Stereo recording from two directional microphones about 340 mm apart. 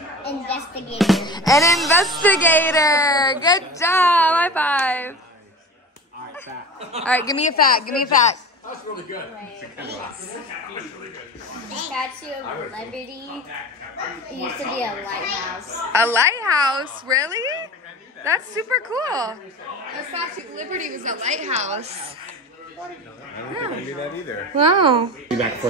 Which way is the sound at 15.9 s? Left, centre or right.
Centre.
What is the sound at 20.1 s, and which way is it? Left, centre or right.
A woman's voice, right.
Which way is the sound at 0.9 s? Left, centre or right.
Centre.